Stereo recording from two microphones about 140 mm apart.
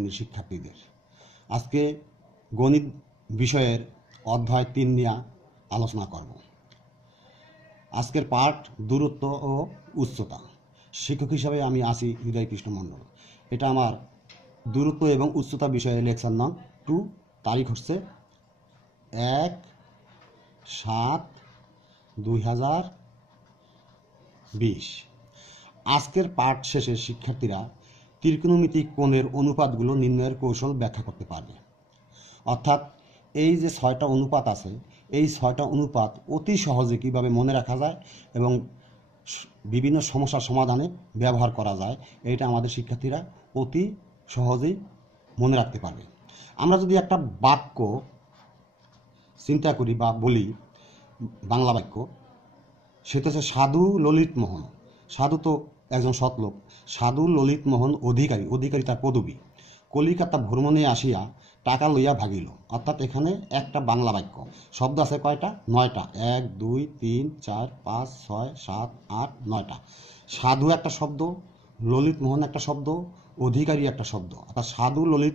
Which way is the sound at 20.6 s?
50° right (ahead or behind).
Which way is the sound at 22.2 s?
50° right (ahead or behind).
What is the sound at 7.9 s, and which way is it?
Speech, 50° right (ahead or behind).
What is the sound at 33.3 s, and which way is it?
Speech, 55° right (ahead or behind).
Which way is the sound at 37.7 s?
55° right (ahead or behind).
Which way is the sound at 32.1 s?
50° right (ahead or behind).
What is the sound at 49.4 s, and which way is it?
A man's voice, 45° right (ahead or behind).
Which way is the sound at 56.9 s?
50° right (ahead or behind).